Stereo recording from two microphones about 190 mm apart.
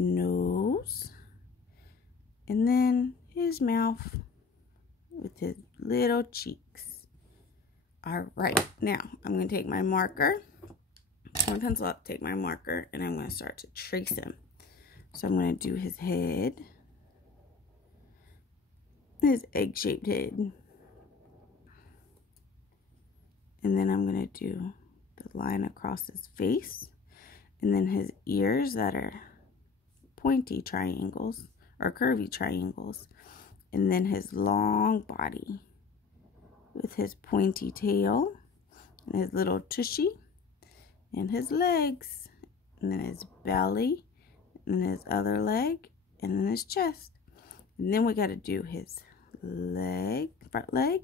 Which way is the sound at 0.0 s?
50° left (ahead or behind).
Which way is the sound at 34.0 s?
50° left (ahead or behind).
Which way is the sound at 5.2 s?
55° left (ahead or behind).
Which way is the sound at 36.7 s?
50° left (ahead or behind).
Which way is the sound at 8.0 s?
55° left (ahead or behind).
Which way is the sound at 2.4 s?
55° left (ahead or behind).